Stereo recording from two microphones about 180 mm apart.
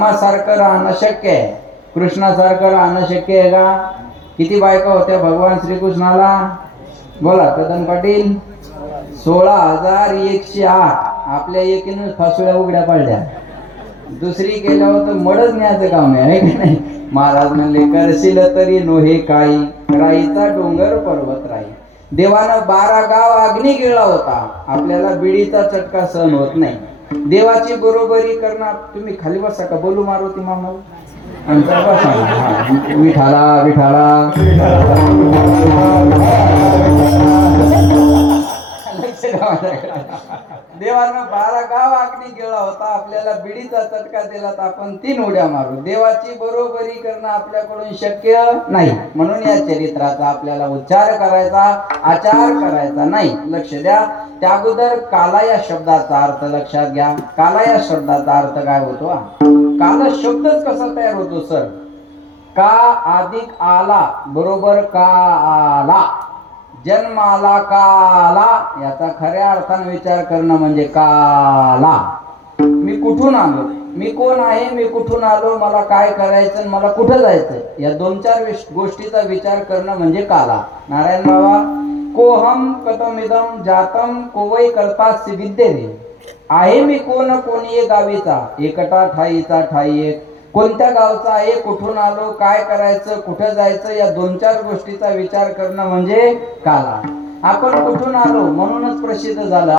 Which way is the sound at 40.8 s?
35° left (ahead or behind).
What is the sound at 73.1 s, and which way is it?
A man's voice, 35° left (ahead or behind).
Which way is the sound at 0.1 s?
35° left (ahead or behind).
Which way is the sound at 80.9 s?
35° left (ahead or behind).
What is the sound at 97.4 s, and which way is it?
A man's voice, 35° left (ahead or behind).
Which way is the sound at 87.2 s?
35° left (ahead or behind).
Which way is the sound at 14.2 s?
35° left (ahead or behind).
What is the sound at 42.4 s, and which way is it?
A man's voice, 35° left (ahead or behind).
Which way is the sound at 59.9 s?
35° left (ahead or behind).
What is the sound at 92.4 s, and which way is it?
A man's voice, 35° left (ahead or behind).